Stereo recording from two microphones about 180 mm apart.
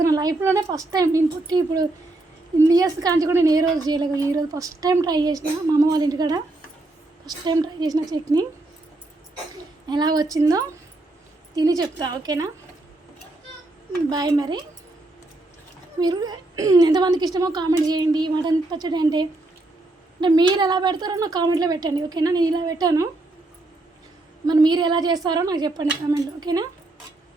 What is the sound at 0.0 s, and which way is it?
A woman's voice, 20° right (ahead or behind).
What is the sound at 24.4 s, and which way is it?
A woman's voice, 25° right (ahead or behind).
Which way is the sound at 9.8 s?
25° right (ahead or behind).